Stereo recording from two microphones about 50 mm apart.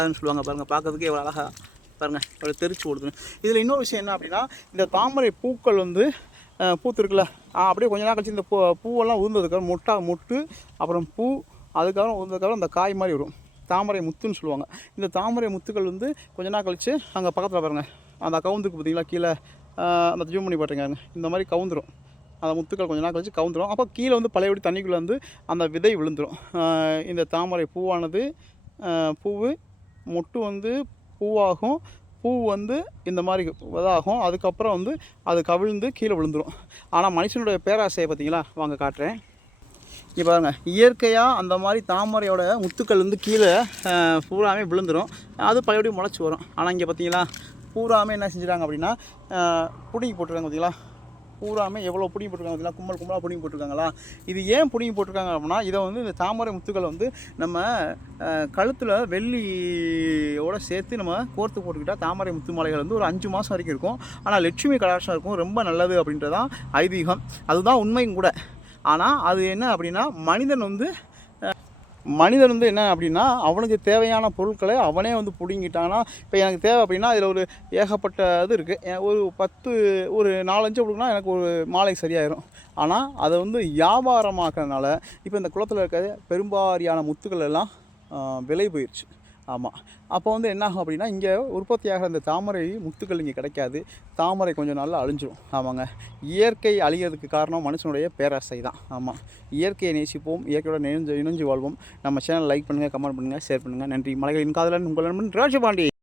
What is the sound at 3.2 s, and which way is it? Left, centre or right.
Speech, right.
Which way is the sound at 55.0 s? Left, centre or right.
Centre.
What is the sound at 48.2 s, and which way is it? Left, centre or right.
A man's voice, right.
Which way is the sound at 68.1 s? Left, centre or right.
Centre.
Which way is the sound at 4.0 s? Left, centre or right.
Right.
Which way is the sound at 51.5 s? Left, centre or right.
Right.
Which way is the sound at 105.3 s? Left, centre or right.
Right.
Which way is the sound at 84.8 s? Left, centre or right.
Right.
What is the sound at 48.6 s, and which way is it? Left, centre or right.
Speech, right.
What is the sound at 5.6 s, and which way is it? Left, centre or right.
Speech, right.